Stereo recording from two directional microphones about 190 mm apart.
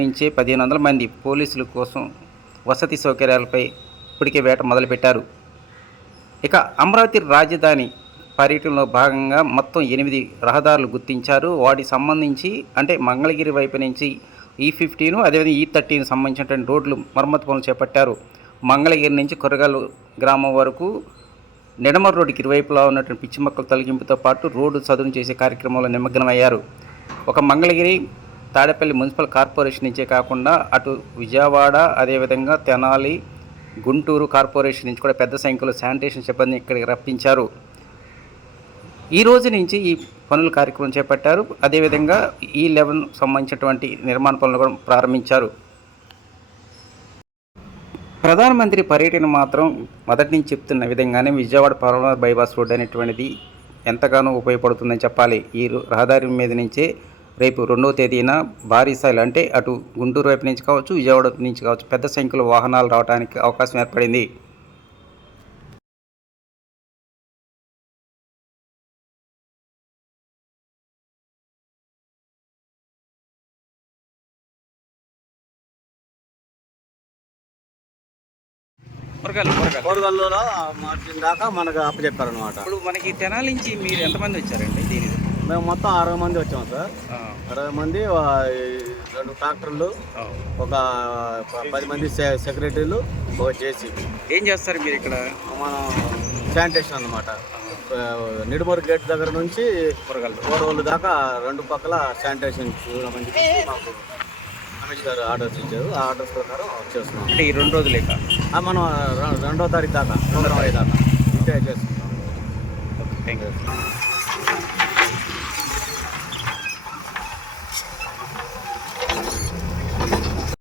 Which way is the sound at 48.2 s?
40° right (ahead or behind).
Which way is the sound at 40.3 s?
15° right (ahead or behind).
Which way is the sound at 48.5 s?
25° right (ahead or behind).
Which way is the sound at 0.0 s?
20° right (ahead or behind).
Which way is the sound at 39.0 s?
20° right (ahead or behind).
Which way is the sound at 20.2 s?
10° right (ahead or behind).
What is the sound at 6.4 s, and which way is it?
A man's voice, 15° right (ahead or behind).